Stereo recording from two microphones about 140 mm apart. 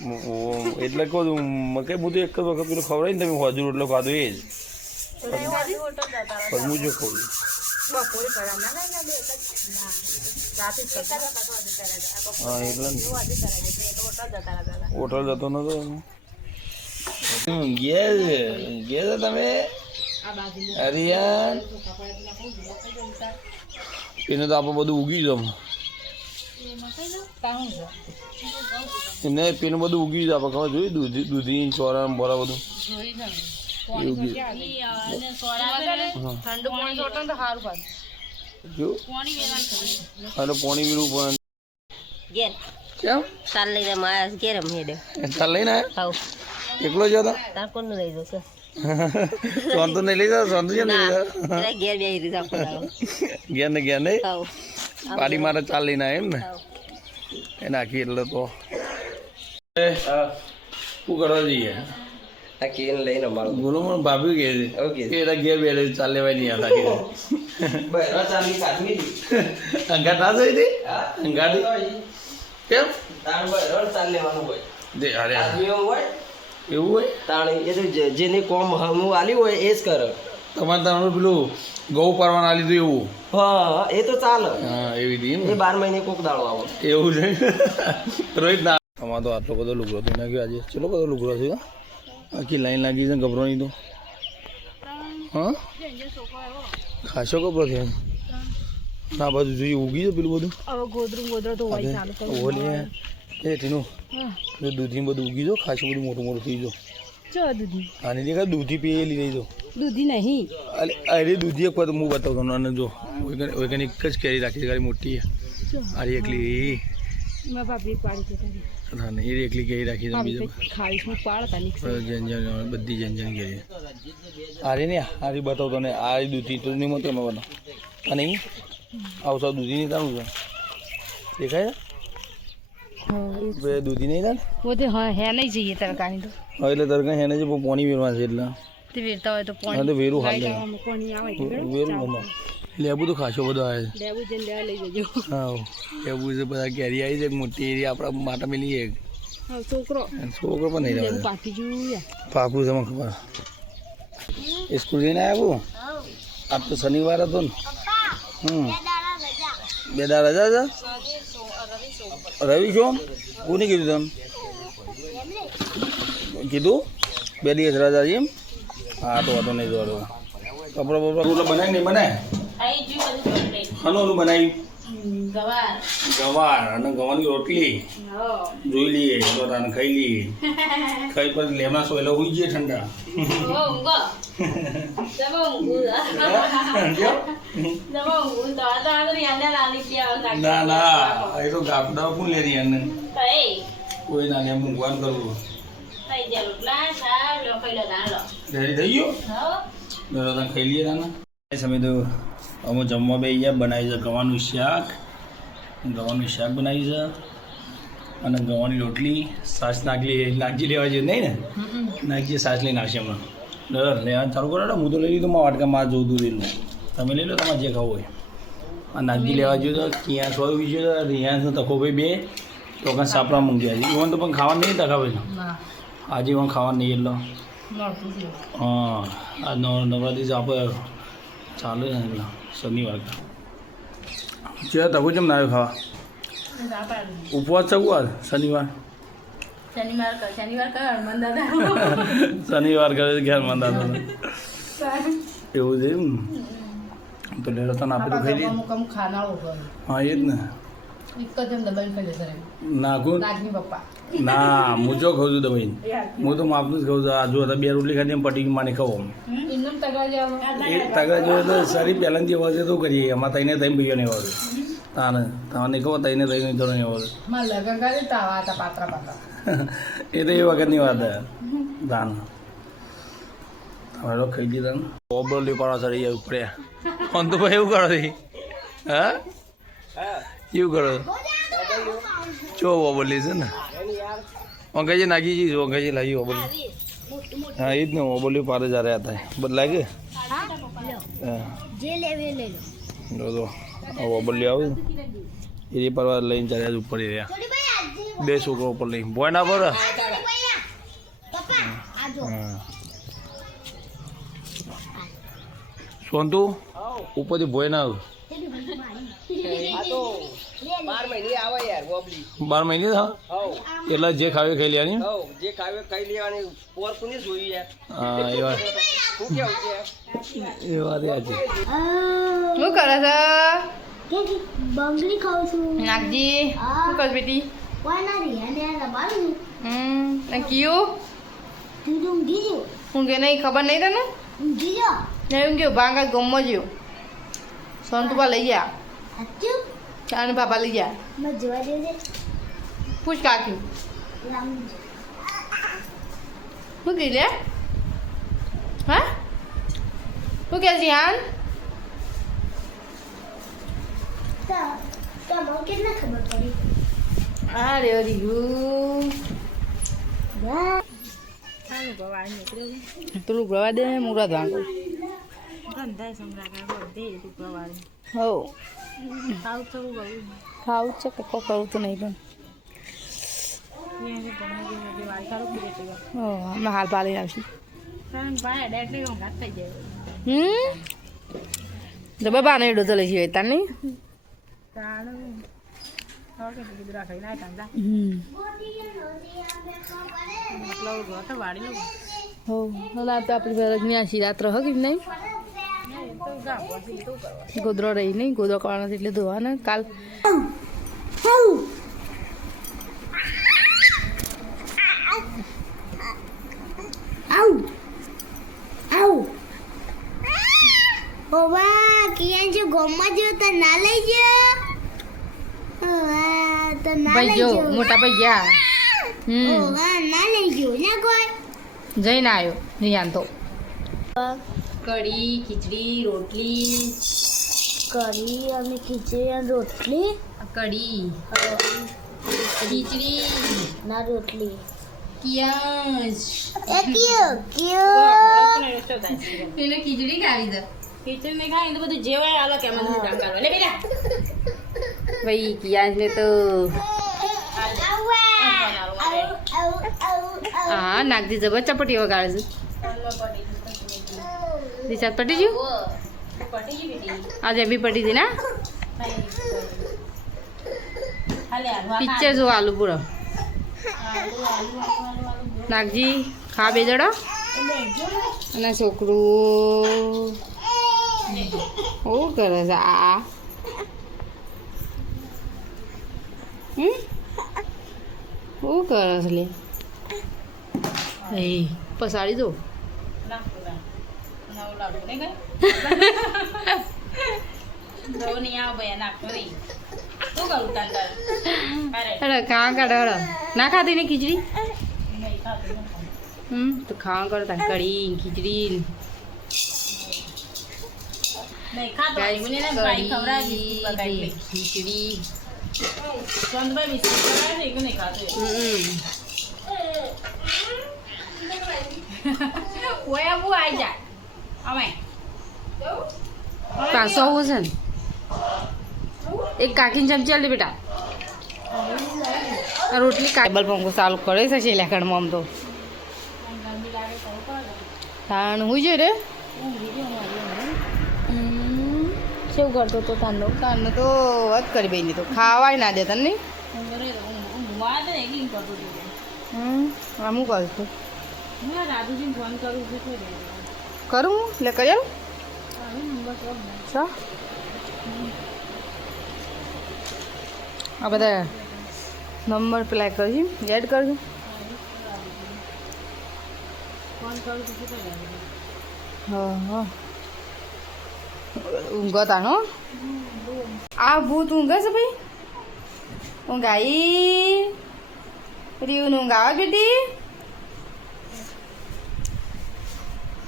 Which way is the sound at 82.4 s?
Centre (ahead or behind).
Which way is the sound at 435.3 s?
45° left (ahead or behind).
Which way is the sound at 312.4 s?
35° right (ahead or behind).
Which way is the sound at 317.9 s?
35° right (ahead or behind).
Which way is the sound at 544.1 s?
25° right (ahead or behind).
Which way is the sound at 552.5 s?
10° right (ahead or behind).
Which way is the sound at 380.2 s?
10° left (ahead or behind).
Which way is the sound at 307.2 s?
35° right (ahead or behind).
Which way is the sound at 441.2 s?
50° right (ahead or behind).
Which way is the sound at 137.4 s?
15° right (ahead or behind).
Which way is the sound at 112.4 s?
20° left (ahead or behind).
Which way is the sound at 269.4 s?
30° left (ahead or behind).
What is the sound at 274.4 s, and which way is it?
Speech, 35° left (ahead or behind).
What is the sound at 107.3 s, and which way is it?
Speech, 90° left.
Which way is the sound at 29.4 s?
35° right (ahead or behind).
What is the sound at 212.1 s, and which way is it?
Speech, 15° right (ahead or behind).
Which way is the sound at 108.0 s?
5° right (ahead or behind).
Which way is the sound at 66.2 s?
10° right (ahead or behind).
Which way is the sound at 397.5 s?
10° left (ahead or behind).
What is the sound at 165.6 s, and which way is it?
Splash, 30° right (ahead or behind).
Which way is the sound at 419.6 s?
75° right (ahead or behind).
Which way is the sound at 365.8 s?
10° right (ahead or behind).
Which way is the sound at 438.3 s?
35° right (ahead or behind).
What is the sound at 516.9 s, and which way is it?
A woman's voice, 20° right (ahead or behind).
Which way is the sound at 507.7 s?
25° right (ahead or behind).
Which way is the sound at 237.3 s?
20° left (ahead or behind).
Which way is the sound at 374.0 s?
90° right.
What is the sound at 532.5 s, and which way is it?
Speech, 35° left (ahead or behind).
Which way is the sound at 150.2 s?
5° right (ahead or behind).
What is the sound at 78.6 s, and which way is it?
A man's voice, 15° right (ahead or behind).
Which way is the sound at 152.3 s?
20° right (ahead or behind).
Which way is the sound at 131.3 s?
65° left (ahead or behind).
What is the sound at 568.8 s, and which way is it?
A woman's voice, 20° left (ahead or behind).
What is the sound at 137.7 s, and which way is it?
Speech, 30° right (ahead or behind).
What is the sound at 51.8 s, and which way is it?
Speech, 15° right (ahead or behind).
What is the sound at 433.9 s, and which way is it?
Speech, 35° right (ahead or behind).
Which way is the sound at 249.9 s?
20° left (ahead or behind).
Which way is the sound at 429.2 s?
20° right (ahead or behind).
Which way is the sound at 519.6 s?
20° right (ahead or behind).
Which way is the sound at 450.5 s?
5° right (ahead or behind).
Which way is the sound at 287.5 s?
5° right (ahead or behind).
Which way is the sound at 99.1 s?
5° right (ahead or behind).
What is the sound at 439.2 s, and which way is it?
A woman's voice, 90° left.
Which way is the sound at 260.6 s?
20° left (ahead or behind).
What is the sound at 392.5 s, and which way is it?
A child's voice, 30° left (ahead or behind).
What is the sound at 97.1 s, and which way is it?
Speech, 5° right (ahead or behind).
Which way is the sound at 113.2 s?
Centre (ahead or behind).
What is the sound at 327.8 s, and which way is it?
A woman's voice, 30° right (ahead or behind).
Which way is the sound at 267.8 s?
25° right (ahead or behind).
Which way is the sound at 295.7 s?
15° right (ahead or behind).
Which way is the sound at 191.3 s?
25° right (ahead or behind).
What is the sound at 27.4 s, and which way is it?
Speech, 30° left (ahead or behind).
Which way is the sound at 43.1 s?
15° right (ahead or behind).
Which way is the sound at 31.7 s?
15° right (ahead or behind).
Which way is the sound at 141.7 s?
40° right (ahead or behind).